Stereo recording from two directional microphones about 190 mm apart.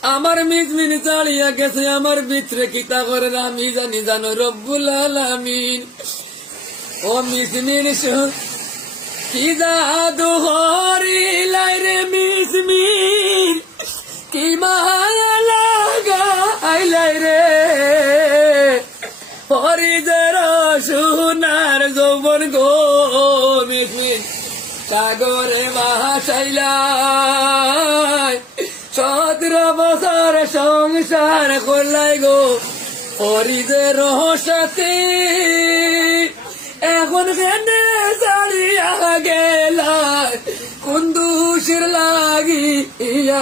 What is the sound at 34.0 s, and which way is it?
Music, centre (ahead or behind).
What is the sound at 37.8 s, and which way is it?
Female singing, 10° right (ahead or behind).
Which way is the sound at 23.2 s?
35° right (ahead or behind).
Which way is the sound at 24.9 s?
30° right (ahead or behind).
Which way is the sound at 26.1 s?
Centre (ahead or behind).